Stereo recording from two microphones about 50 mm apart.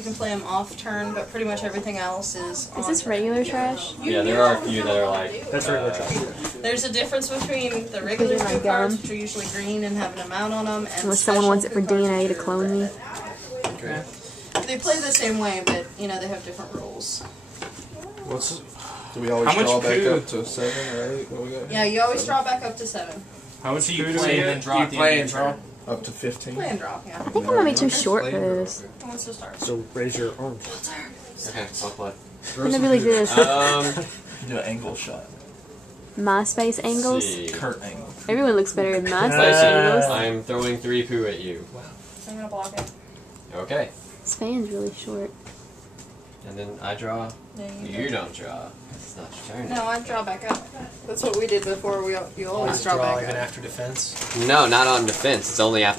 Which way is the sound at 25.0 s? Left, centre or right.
Left.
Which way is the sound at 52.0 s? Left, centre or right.
Left.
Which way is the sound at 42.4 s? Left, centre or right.
Centre.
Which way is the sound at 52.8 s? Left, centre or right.
Left.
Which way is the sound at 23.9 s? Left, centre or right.
Right.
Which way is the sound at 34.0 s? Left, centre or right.
Left.